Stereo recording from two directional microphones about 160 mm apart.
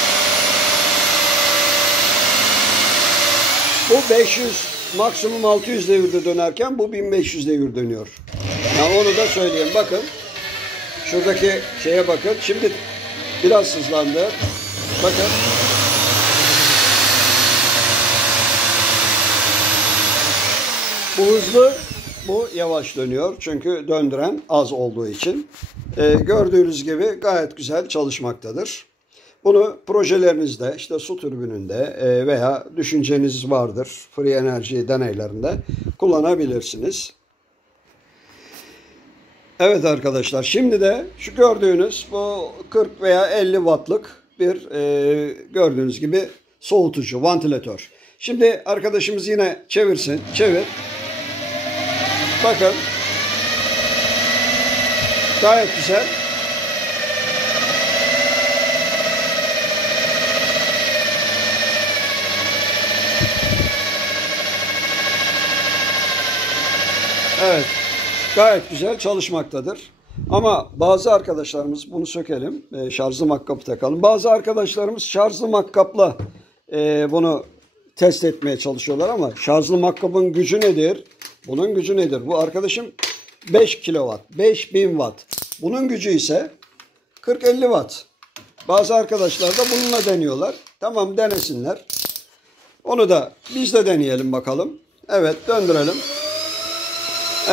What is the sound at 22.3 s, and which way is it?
A man's voice, 10° left (ahead or behind).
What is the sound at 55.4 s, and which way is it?
Speech, centre (ahead or behind).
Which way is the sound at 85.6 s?
Centre (ahead or behind).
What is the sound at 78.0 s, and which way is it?
Speech, 20° left (ahead or behind).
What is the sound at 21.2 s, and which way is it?
Speech, 10° right (ahead or behind).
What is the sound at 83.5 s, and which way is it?
Speech, 5° left (ahead or behind).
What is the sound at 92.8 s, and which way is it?
Speech, centre (ahead or behind).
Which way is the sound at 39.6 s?
Centre (ahead or behind).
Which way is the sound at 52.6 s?
5° left (ahead or behind).